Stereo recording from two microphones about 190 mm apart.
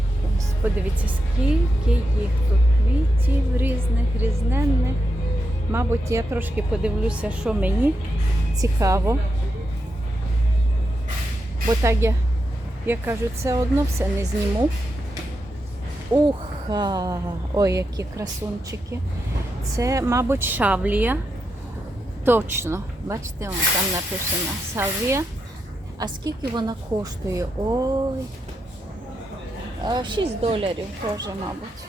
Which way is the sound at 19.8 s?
15° right (ahead or behind).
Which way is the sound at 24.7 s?
15° right (ahead or behind).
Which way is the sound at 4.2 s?
10° right (ahead or behind).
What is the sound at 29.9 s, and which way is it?
A woman's voice, 25° right (ahead or behind).